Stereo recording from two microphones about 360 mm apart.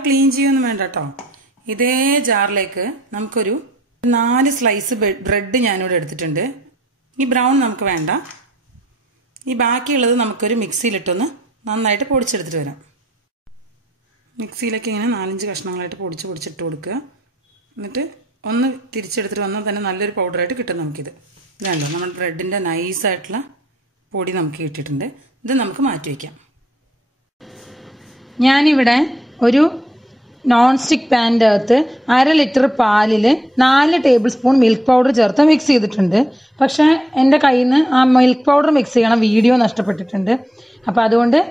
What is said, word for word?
Clean ചെയ്യൊന്നും വേണ്ട കേട്ടോ. ഇതേ ജാറിലേക്ക് നമുക്കൊരു നാല് സ്ലൈസ് ബ്രെഡ് ഞാനിവിടെ എടുത്തിട്ടുണ്ട്. ഈ ബ്രൗൺ നമുക്ക് വേണ്ട. ഈ ബാക്കിയുള്ളത് നമുക്കൊരു മിക്സിയിലിട്ടൊന്ന് നന്നായിട്ട് പൊടിച്ചെടുത്തിട്ട് വരാം. മിക്സിയിലേക്ക് ഇങ്ങനെ നാലഞ്ച് കഷ്ണങ്ങളായിട്ട് പൊടിച്ച് പൊടിച്ചിട്ട് കൊടുക്കുക. എന്നിട്ട് ഒന്ന് തിരിച്ചെടുത്തിട്ട് വന്നാൽ തന്നെ നല്ലൊരു പൗഡറായിട്ട് കിട്ടും നമുക്കിത്. ഇതാണല്ലോ നമ്മുടെ ബ്രെഡിൻ്റെ നൈസായിട്ടുള്ള പൊടി നമുക്ക് കിട്ടിയിട്ടുണ്ട്. ഇത് നമുക്ക് മാറ്റി വയ്ക്കാം. ഞാനിവിടെ ഒരു നോൺ സ്റ്റിക്ക് പാനിൻ്റെ അകത്ത് അര ലിറ്റർ പാലിൽ നാല് ടേബിൾ സ്പൂൺ മിൽക്ക് പൗഡർ ചേർത്ത് മിക്സ് ചെയ്തിട്ടുണ്ട്. പക്ഷേ എൻ്റെ കയ്യിൽ നിന്ന് ആ മിൽക്ക് പൗഡർ മിക്സ് ചെയ്യണ വീഡിയോ നഷ്ടപ്പെട്ടിട്ടുണ്ട്. അപ്പോൾ അതുകൊണ്ട്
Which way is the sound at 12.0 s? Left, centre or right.
Right.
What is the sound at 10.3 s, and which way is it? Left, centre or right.
Speech, right.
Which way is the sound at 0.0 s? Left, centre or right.
Right.